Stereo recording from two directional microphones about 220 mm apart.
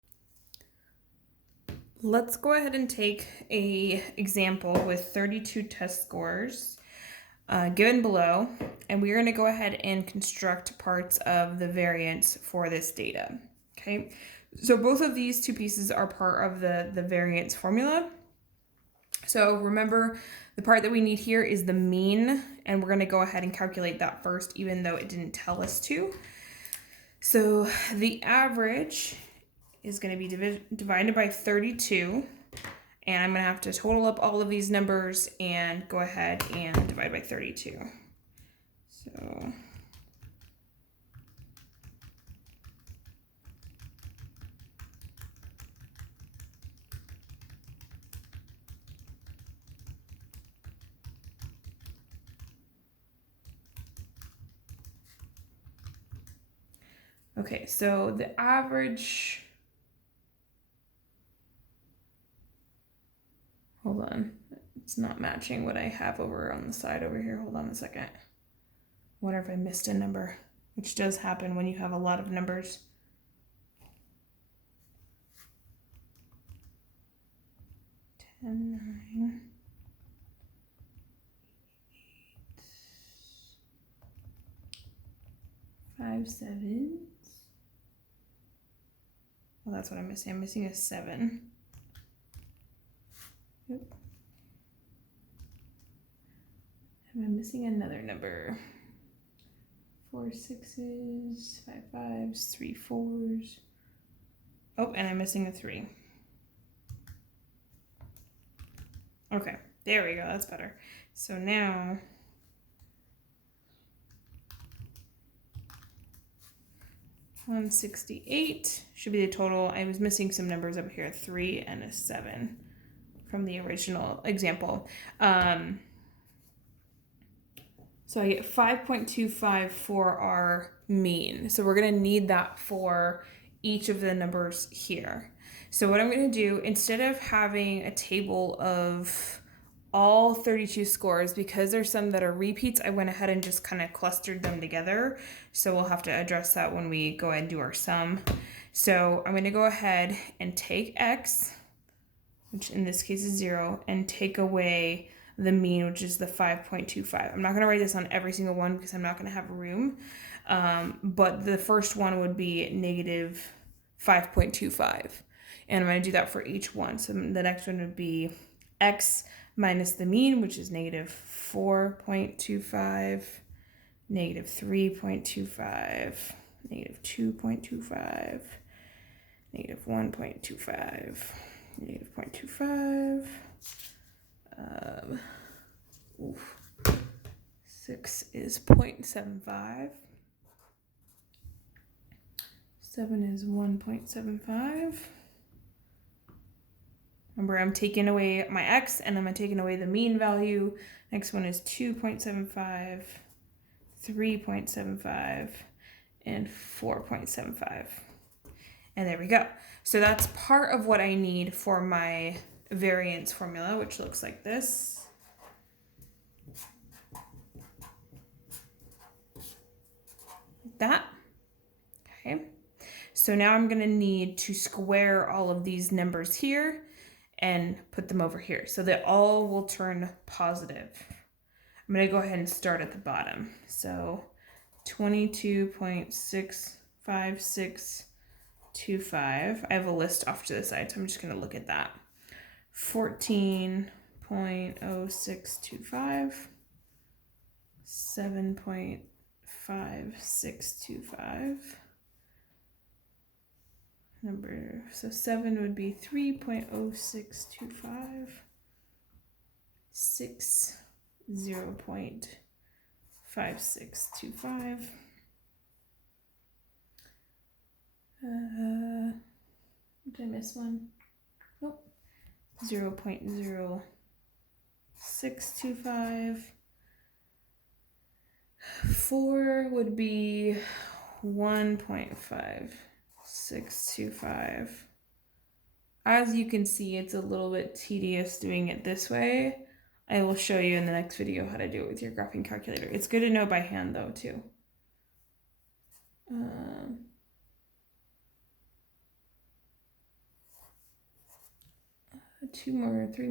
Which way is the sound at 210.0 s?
45° right (ahead or behind).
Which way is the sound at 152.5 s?
35° right (ahead or behind).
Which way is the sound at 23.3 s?
45° right (ahead or behind).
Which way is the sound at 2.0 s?
45° right (ahead or behind).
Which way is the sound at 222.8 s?
45° right (ahead or behind).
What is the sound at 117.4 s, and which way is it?
A woman's voice, 45° right (ahead or behind).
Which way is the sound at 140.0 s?
40° right (ahead or behind).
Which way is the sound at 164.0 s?
45° right (ahead or behind).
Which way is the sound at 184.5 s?
40° right (ahead or behind).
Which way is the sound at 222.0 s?
45° right (ahead or behind).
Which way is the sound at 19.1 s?
45° right (ahead or behind).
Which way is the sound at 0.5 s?
45° right (ahead or behind).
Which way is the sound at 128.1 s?
35° right (ahead or behind).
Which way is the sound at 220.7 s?
45° right (ahead or behind).